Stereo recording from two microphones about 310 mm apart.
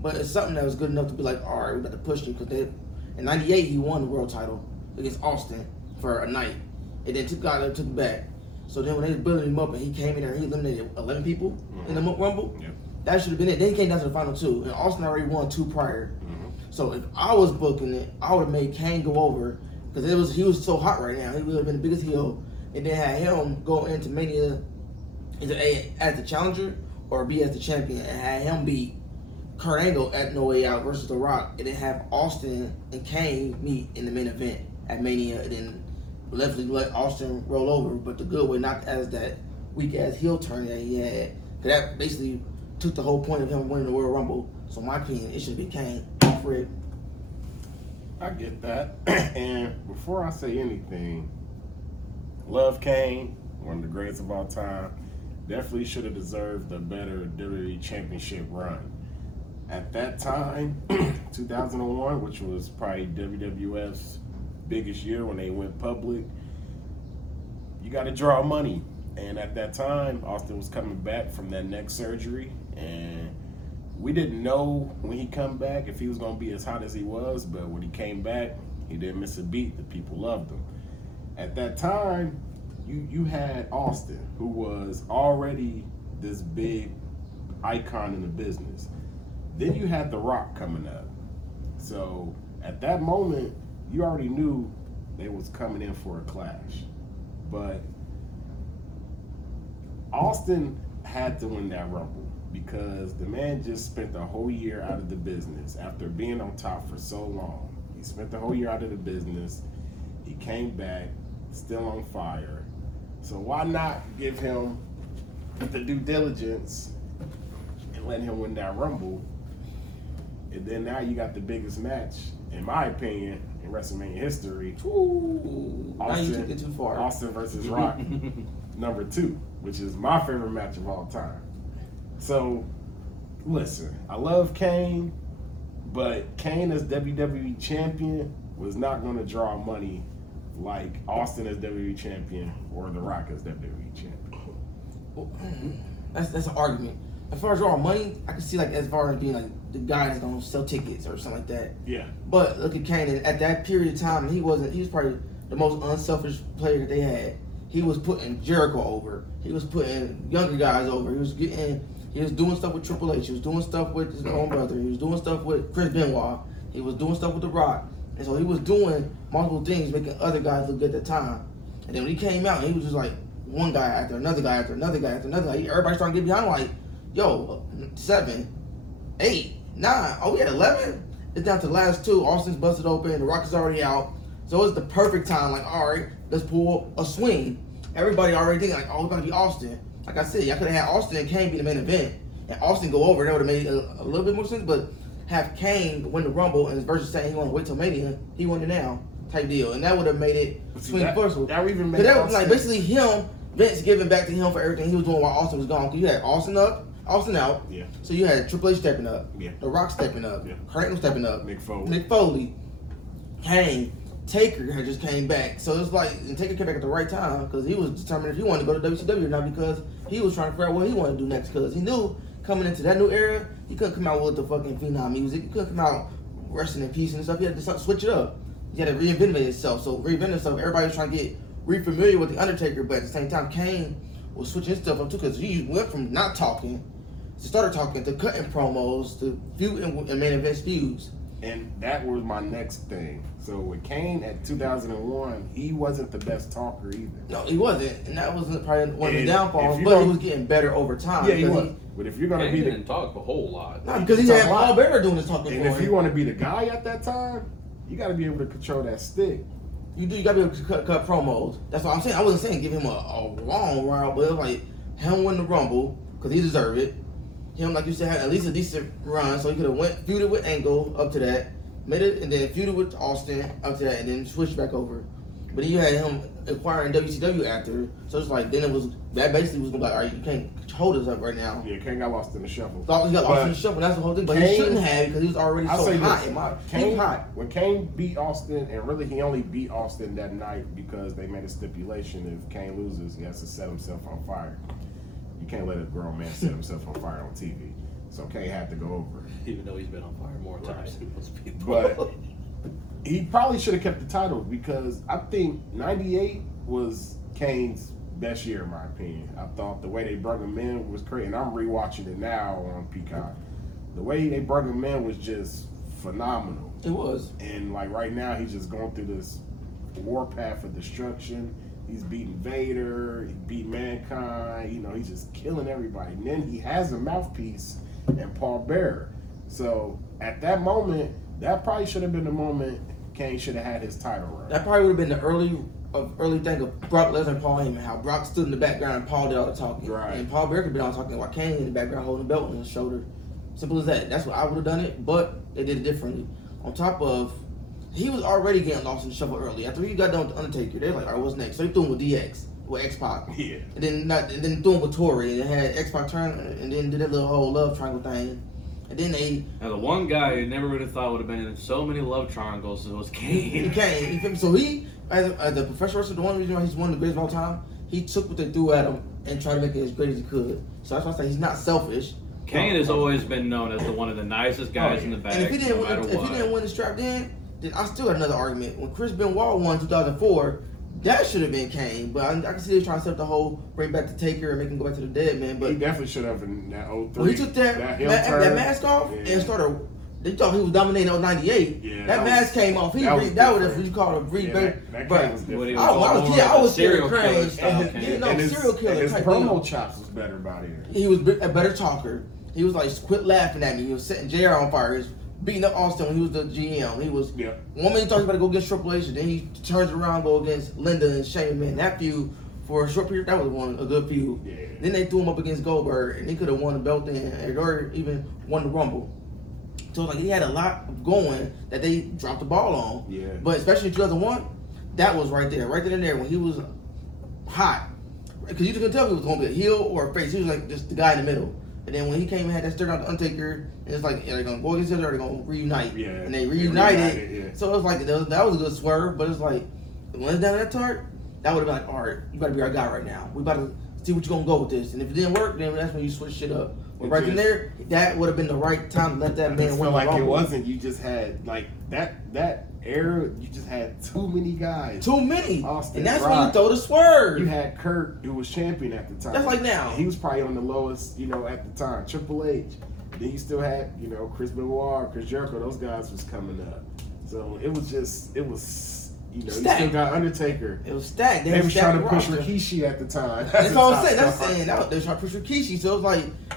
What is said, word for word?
but it's something that was good enough to be like, all right, we got to push him, because they in ninety-eight he won the world title against Austin for a night, and then took out took it back. So then when they was building him up and he came in there and he eliminated eleven people mm-hmm. in the Rumble, yeah. that should have been it. Then he came down to the final two, and Austin already won two prior. Mm-hmm. So if I was booking it, I would have made Kane go over, because it was he was so hot right now. He would have been the biggest heel, and then had him go into Mania either A as the challenger or B as the champion, and had him beat Kurt Angle at No Way Out versus The Rock, and then have Austin and Kane meet in the main event at Mania, and then literally let Austin roll over, but the good way, not as that weak ass heel turn that he had. Cause that basically took the whole point of him winning the Royal Rumble. So in my opinion, it should be Kane. Fred. I get that. And before I say anything, love Kane, one of the greatest of all time. Definitely should have deserved a better W W E Championship run. At that time, two thousand one, which was probably W W F's biggest year when they went public, you got to draw money. And at that time, Austin was coming back from that neck surgery, and we didn't know when he come back if he was going to be as hot as he was, but when he came back, he didn't miss a beat. The people loved him. At that time, you you had Austin, who was already this big icon in the business. Then you had The Rock coming up. So at that moment, you already knew they was coming in for a clash. But Austin had to win that Rumble because the man just spent the whole year out of the business after being on top for so long. He spent the whole year out of the business. He came back, still on fire. So why not give him the due diligence and let him win that Rumble? And then now you got the biggest match, in my opinion, in WrestleMania history. Ooh, Austin, now you took it too far. Austin versus Rock, number two, which is my favorite match of all time. So, listen, I love Kane, but Kane as W W E champion was not going to draw money like Austin as W W E champion or The Rock as W W E champion. Well, that's that's an argument. As far as drawing money, I can see like as far as being like the guy that's gonna sell tickets or something like that. Yeah. But look at Kane, and at that period of time, he wasn't. He was probably the most unselfish player that they had. He was putting Jericho over. He was putting younger guys over. He was getting. He was doing stuff with Triple H. He was doing stuff with his own brother. He was doing stuff with Chris Benoit. He was doing stuff with The Rock. And so he was doing multiple things, making other guys look good at the time. And then when he came out, he was just like one guy after another guy after another guy after another guy. Everybody started to get behind him like, yo, seven, eight, nine. Oh, we had eleven? It's down to the last two. Austin's busted open. The Rock is already out. So it's the perfect time. Like, all right, let's pull a swing. Everybody already thinking like, oh, it's going to be Austin. Like I said, y'all could have had Austin and Kane be the main event, and Austin go over. That would have made a, a little bit more sense. But have Kane win the Rumble and versus saying he want to wait till Mania, he won it now type deal, and that would have made it swing first. That would even make that was like basically him, Vince giving back to him for everything he was doing while Austin was gone. Because you had Austin up, Austin out. Yeah. So you had Triple H stepping up. Yeah. The Rock stepping up. Yeah. Kurt Angle stepping up. Mick Foley. Mick Foley. Kane. Taker had just came back, so it's like, and Taker came back at the right time because he was determined if he wanted to go to W C W or not, because he was trying to figure out what he wanted to do next, because he knew coming into that new era, he couldn't come out with the fucking Phenom music, he couldn't come out resting in peace and stuff, he had to switch it up, he had to reinvent himself, so reinvent himself, everybody was trying to get re-familiar with The Undertaker, but at the same time, Kane was switching stuff up too, because he went from not talking to started talking to cutting promos to feud and, and main event feuds. And that was my next thing. So with Kane at two thousand one, he wasn't the best talker either. No, he wasn't, and that wasn't probably one of his downfalls. But he was getting better over time. Yeah, he was. He, but if you're gonna Kane be the didn't talk a whole lot, no, because he, he had Paul Bearer doing his talking. And for if him. You want to be the guy at that time, You got to be able to control that stick. You do. You got to be able to cut, cut promos. That's what I'm saying. I wasn't saying give him a, a long round, but it was like him win the Rumble because he deserved it. Him, like you said, had at least a decent run, so he could have went feuded with Angle up to that, made it, and then feuded with Austin up to that, and then switched back over. But then you had him acquiring W C W after, so it's like then it was that basically was like, all right, you can't hold us up right now. Yeah, Kane got lost in the shuffle. Thought he got lost but in the shuffle. That's the whole thing. But Kane, he shouldn't have because he was already I'll so hot. My, Kane, hot. When Kane beat Austin, and really he only beat Austin that night because they made a stipulation: if Kane loses, he has to set himself on fire. You can't let a grown man set himself on fire on T V. So Kane had to go over. Even though he's been on fire more right. times than most people. But he probably should have kept the title because I think ninety-eight was Kane's best year, in my opinion. I thought the way they brought him in was crazy. And I'm rewatching it now on Peacock. The way they brought him in was just phenomenal. It was. And like right now, he's just going through this warpath of destruction. He's beating Vader, he beat Mankind, you know, he's just killing everybody. And then he has a mouthpiece and Paul Bearer. So at that moment, that probably should have been the moment Kane should have had his title run. That probably would have been the early of early thing of Brock Lesnar and Paul Heyman, how Brock stood in the background and Paul did all the talking. Right. And Paul Bearer could have been all talking while Kane in the background holding the belt on his shoulder. Simple as that. That's what I would have done it, but they did it differently. On top of, he was already getting lost in the shuffle early. After he got done with Undertaker, they're like, all right, what's next? So they threw him with D X, with X-Pac. Yeah. And then not, and then threw him with Tori, and had X-Pac turn, and then did that little whole love triangle thing. And then they... Now the one guy you never would have thought would have been in so many love triangles was Kane. He came. So he, as a, as a professional wrestler, the one reason why he's one of the greatest of all time, he took what they threw at him and tried to make it as great as he could. So that's why I say he's not selfish. Kane has always been known as the one of the nicest guys oh, in the back. And if he didn't, no win, if he didn't win the strap then, then I still had another argument. When Chris Benoit won in two thousand four, that should have been Kane. But I, I can see they trying to set up the whole bring back the Taker and make him go back to the dead man. But he definitely should have in that oh three. When he took that, that, ma- that mask off yeah. and started, they thought he was dominating on ninety-eight. Yeah, that, that mask was, came off. He that, re, that was what you call a breed. Yeah, that, that but was different. I, I was, yeah, I was serial killer. And his, you know, and his, serial killer. And his promo chops was better about it. He was a better talker. He was like, quit laughing at me. He was setting J R on fire. He was beating up Austin when he was the G M. He was, yeah. one minute he talks about to go against Triple H, and then he turns around and go against Linda and Shane. Man, that feud, for a short period, that was one a good feud. Yeah. Then they threw him up against Goldberg, and he could have won the belt then, or even won the Rumble. So like he had a lot going that they dropped the ball on. Yeah. But especially in two thousand one, that was right there, right then and there when he was hot. Because you couldn't tell if he was going to be a heel or a face. He was like just the guy in the middle. And then when he came and had that stare down the Undertaker, and it's like, are they going to go against each other or are they going to reunite? Yeah. And they reunited. reunited yeah. So it was like, that was, that was a good swerve, but it's like, when it's down that tart, that would have been like, all right, you better be our guy right now. We about to see what you're going to go with this. And if it didn't work, then that's when you switch shit up. But right in there, that would have been the right time to let that I man win. Like it wasn't, you just had, like, that that era, you just had too many guys. Too many. Austin, and that's Rock. When you throw the swerve. You had Kurt, who was champion at the time. That's like now. He was probably on the lowest, you know, at the time. Triple H. Then you still had, you know, Chris Benoit, Chris Jericho. Those guys was coming up. So it was just, it was, you know, stacked. You still got Undertaker. It was stacked. They, they was trying to push Rikishi at the time. That's, that's all I'm saying. That's saying. They were trying to push Rikishi. So it was like,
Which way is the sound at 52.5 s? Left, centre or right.
Centre.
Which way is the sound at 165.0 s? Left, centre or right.
Centre.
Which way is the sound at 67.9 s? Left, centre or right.
Centre.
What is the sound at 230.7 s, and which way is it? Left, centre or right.
Speech, centre.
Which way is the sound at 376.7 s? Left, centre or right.
Centre.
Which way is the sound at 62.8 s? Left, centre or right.
Centre.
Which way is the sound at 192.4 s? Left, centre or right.
Centre.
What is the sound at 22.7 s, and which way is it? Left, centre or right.
Speech, centre.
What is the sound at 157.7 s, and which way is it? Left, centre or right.
Speech, centre.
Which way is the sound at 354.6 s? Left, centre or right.
Centre.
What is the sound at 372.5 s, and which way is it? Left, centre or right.
Speech, centre.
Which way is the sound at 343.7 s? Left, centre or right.
Centre.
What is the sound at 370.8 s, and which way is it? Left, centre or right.
A man's voice, centre.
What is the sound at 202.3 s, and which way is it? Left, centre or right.
A man's voice, centre.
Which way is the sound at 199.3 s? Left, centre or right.
Centre.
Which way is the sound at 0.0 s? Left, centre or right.
Centre.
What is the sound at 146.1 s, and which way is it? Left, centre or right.
Speech, centre.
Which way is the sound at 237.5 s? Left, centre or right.
Centre.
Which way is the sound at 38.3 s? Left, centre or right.
Centre.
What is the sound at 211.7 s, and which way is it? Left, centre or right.
Speech, centre.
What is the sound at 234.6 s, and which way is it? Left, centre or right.
Speech, centre.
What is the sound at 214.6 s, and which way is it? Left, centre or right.
Speech, centre.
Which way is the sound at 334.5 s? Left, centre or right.
Centre.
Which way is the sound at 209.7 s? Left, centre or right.
Centre.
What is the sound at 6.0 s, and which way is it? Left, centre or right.
Speech, centre.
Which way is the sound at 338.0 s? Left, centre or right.
Centre.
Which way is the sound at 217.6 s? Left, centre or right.
Centre.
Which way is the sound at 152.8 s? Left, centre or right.
Centre.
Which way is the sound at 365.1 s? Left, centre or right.
Centre.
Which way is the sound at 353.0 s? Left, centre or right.
Centre.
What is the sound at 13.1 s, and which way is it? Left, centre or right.
Speech, centre.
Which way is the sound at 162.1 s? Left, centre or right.
Centre.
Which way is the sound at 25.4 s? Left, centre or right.
Centre.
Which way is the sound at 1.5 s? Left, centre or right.
Centre.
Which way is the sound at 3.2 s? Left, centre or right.
Centre.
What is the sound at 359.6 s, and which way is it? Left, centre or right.
Speech, centre.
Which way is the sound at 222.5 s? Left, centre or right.
Centre.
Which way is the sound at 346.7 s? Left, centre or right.
Centre.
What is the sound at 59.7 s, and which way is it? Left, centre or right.
Speech, centre.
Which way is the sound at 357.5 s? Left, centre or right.
Centre.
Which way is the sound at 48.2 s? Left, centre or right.
Centre.